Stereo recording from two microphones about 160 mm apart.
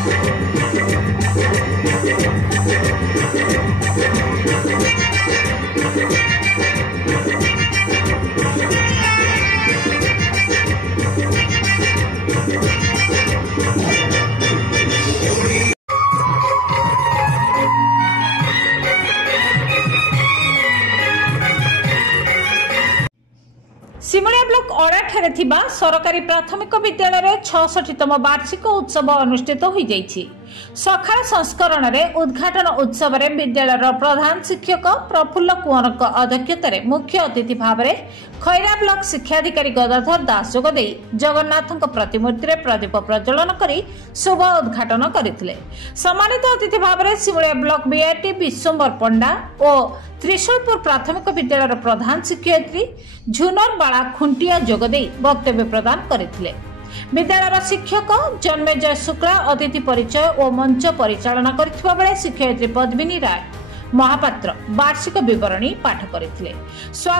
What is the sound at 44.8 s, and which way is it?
A woman's voice, 35° right (ahead or behind).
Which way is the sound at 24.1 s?
35° right (ahead or behind).